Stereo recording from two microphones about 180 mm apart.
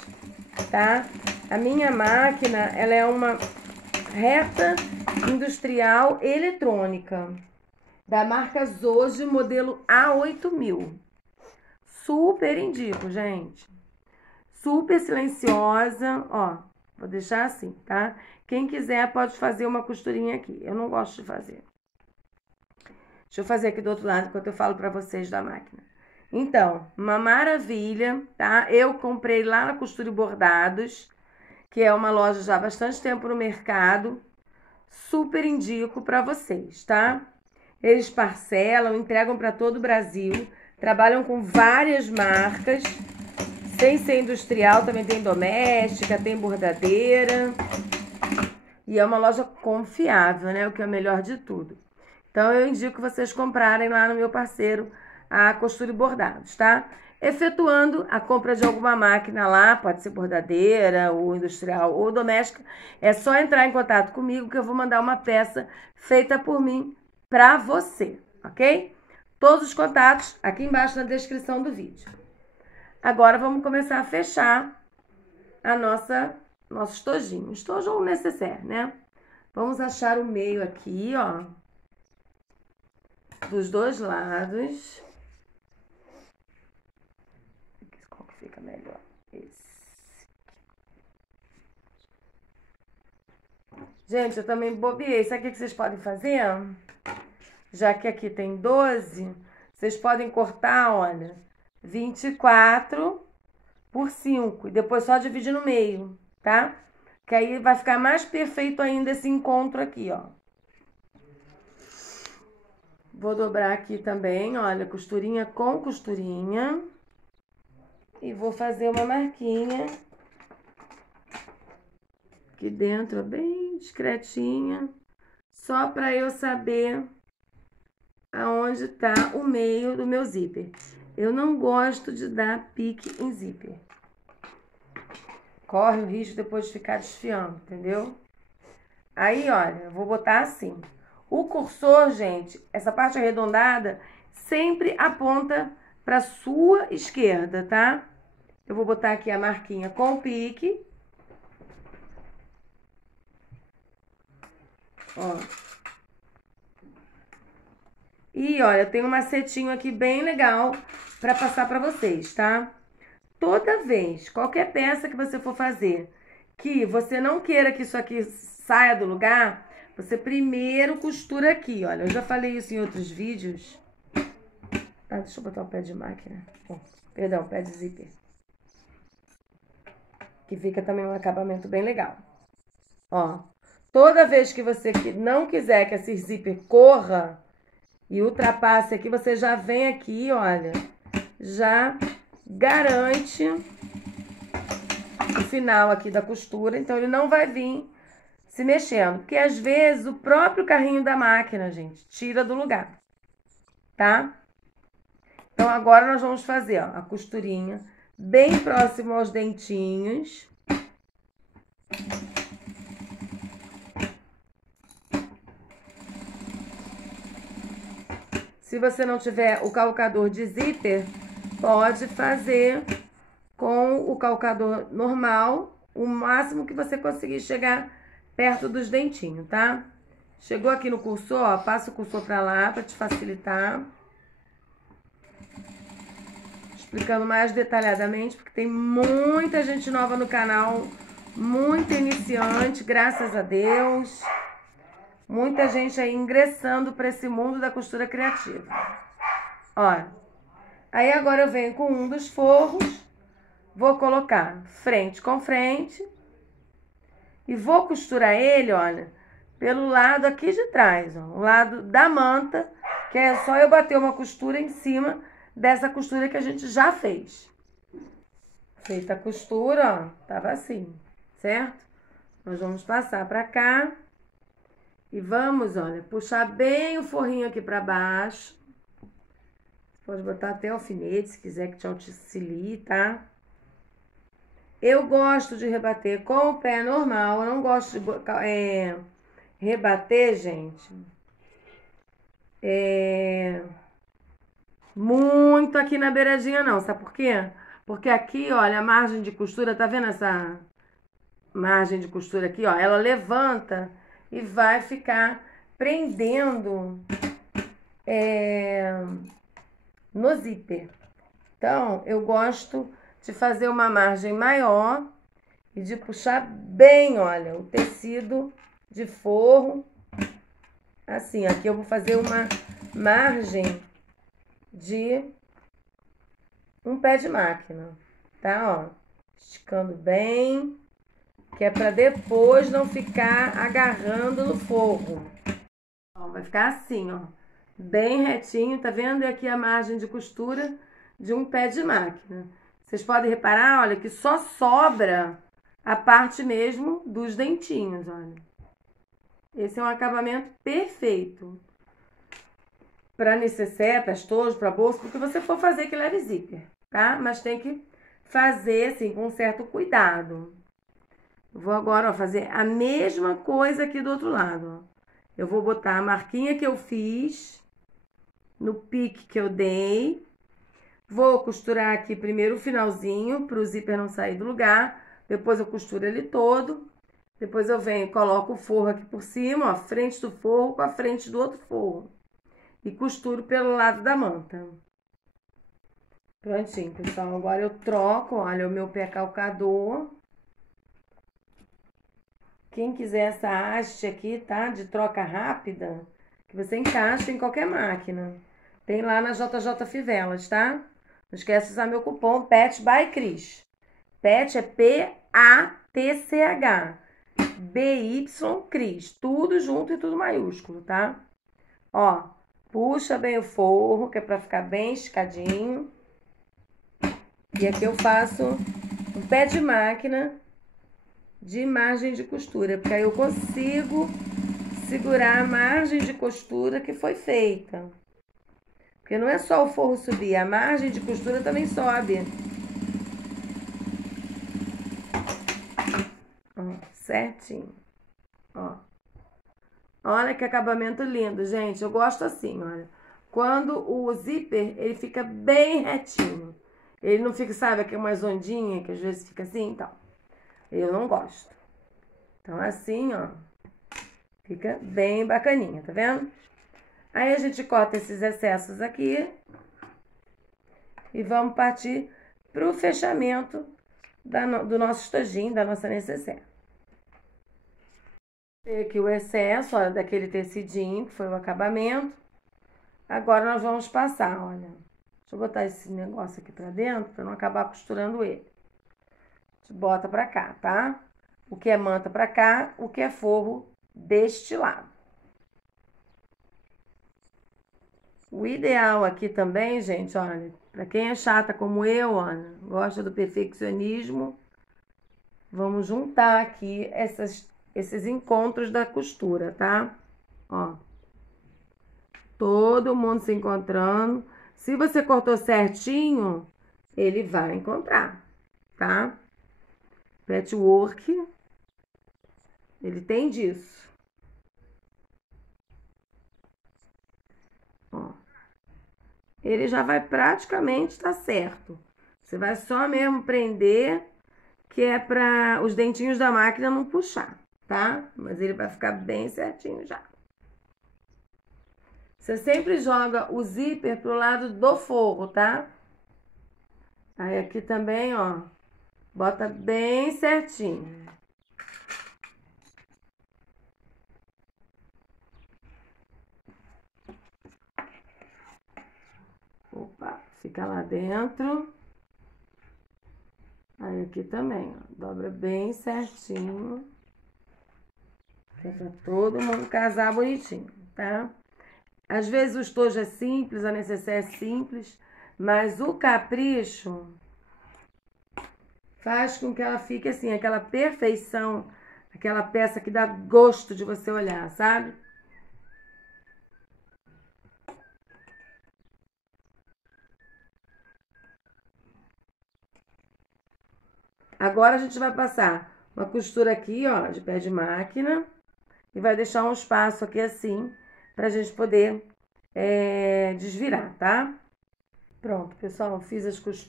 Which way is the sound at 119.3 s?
10° left (ahead or behind).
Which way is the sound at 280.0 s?
5° left (ahead or behind).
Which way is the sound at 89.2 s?
Centre (ahead or behind).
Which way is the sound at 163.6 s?
15° right (ahead or behind).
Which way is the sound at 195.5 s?
15° right (ahead or behind).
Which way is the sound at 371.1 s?
10° left (ahead or behind).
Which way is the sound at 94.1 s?
15° left (ahead or behind).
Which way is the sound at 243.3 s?
25° right (ahead or behind).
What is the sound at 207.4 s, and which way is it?
Speech, 20° right (ahead or behind).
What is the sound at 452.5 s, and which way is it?
Speech, 5° left (ahead or behind).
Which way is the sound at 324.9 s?
15° right (ahead or behind).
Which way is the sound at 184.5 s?
20° right (ahead or behind).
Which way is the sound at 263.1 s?
15° right (ahead or behind).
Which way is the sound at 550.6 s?
15° left (ahead or behind).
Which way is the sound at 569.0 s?
15° left (ahead or behind).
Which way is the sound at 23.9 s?
Centre (ahead or behind).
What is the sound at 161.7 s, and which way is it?
Speech, 10° right (ahead or behind).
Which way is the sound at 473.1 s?
5° left (ahead or behind).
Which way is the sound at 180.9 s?
15° right (ahead or behind).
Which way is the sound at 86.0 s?
Centre (ahead or behind).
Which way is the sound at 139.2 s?
5° left (ahead or behind).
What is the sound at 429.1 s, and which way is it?
Speech, 5° right (ahead or behind).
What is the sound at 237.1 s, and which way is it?
Speech, 15° right (ahead or behind).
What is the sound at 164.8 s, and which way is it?
Speech, centre (ahead or behind).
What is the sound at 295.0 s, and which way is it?
A woman's voice, 5° left (ahead or behind).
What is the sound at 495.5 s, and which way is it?
Speech, 15° left (ahead or behind).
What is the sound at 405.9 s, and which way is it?
A woman's voice, 10° left (ahead or behind).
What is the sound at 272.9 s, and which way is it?
Speech, 10° left (ahead or behind).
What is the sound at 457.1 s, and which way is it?
Speech, 10° left (ahead or behind).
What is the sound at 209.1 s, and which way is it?
A woman's voice, 5° right (ahead or behind).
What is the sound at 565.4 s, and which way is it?
Speech, 10° left (ahead or behind).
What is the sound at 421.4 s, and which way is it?
Speech, 5° right (ahead or behind).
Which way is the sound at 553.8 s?
20° left (ahead or behind).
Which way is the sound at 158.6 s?
Centre (ahead or behind).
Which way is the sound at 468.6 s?
Centre (ahead or behind).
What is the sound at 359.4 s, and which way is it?
A woman's voice, centre (ahead or behind).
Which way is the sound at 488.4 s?
5° left (ahead or behind).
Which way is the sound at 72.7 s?
Centre (ahead or behind).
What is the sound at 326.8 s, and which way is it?
Speech, 15° right (ahead or behind).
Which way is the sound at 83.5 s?
5° left (ahead or behind).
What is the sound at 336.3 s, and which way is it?
A woman's voice, 10° left (ahead or behind).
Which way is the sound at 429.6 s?
5° right (ahead or behind).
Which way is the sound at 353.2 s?
15° left (ahead or behind).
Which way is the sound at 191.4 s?
10° right (ahead or behind).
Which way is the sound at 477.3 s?
Centre (ahead or behind).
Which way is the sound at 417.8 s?
5° right (ahead or behind).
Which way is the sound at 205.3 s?
10° right (ahead or behind).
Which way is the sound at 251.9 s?
5° left (ahead or behind).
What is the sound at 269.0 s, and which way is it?
Speech, 5° left (ahead or behind).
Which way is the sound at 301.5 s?
10° left (ahead or behind).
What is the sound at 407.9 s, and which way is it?
Speech, centre (ahead or behind).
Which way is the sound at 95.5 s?
10° left (ahead or behind).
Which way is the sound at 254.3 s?
Centre (ahead or behind).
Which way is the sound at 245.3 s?
5° right (ahead or behind).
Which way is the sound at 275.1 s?
10° left (ahead or behind).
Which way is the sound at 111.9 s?
15° left (ahead or behind).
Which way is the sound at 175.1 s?
10° right (ahead or behind).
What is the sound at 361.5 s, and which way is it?
Speech, 15° left (ahead or behind).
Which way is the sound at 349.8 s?
10° left (ahead or behind).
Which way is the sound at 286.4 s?
10° left (ahead or behind).